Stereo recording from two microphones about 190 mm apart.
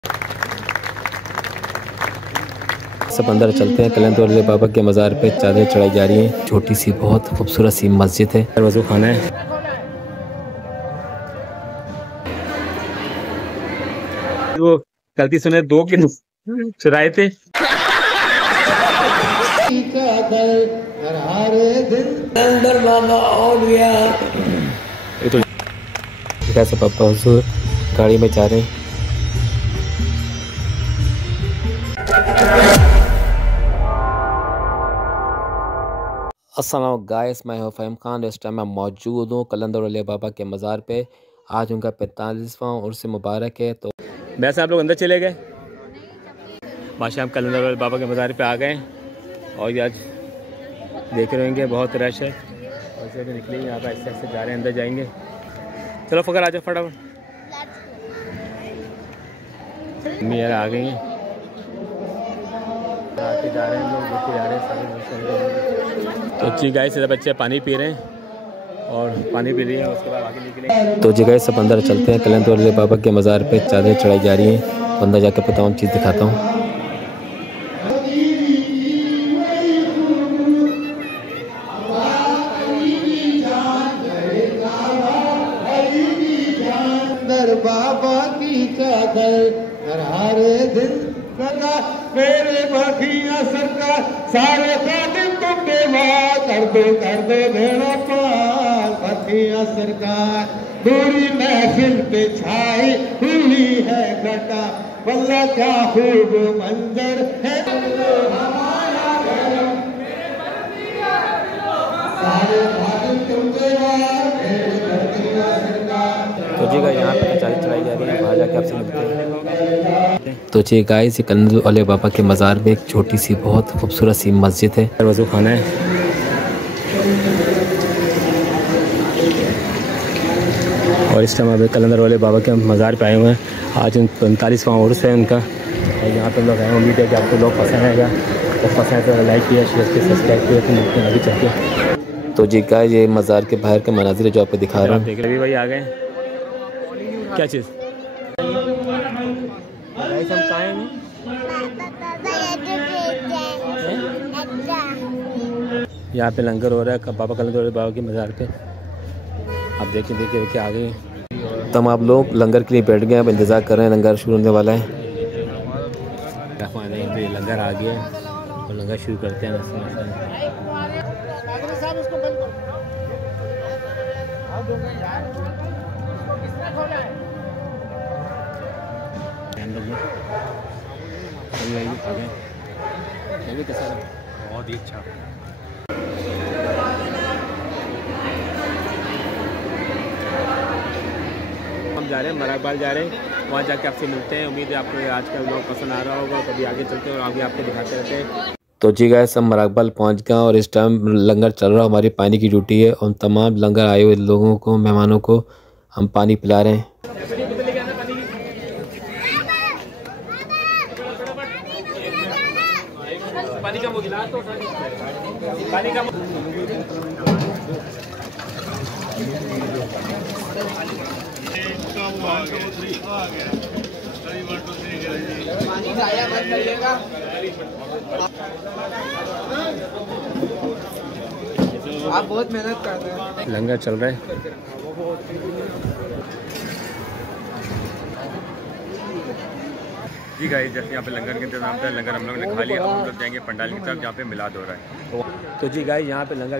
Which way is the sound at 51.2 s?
15° right (ahead or behind).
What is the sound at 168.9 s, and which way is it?
A man's voice, 10° right (ahead or behind).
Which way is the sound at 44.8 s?
15° right (ahead or behind).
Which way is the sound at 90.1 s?
25° right (ahead or behind).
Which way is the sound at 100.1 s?
10° right (ahead or behind).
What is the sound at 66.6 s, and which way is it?
Speech, 25° right (ahead or behind).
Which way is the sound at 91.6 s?
10° right (ahead or behind).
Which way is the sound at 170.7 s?
50° left (ahead or behind).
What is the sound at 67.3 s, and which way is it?
A man's voice, 25° right (ahead or behind).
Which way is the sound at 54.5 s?
15° left (ahead or behind).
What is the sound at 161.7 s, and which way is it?
Speech, centre (ahead or behind).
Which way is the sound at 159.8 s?
20° right (ahead or behind).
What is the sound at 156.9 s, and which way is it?
A man's voice, 15° right (ahead or behind).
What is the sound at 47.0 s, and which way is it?
A man's voice, centre (ahead or behind).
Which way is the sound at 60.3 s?
5° right (ahead or behind).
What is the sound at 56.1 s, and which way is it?
Speech, 10° right (ahead or behind).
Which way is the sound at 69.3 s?
15° right (ahead or behind).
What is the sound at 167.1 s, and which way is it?
Chatter, 15° right (ahead or behind).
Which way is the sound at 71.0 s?
Centre (ahead or behind).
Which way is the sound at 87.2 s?
20° right (ahead or behind).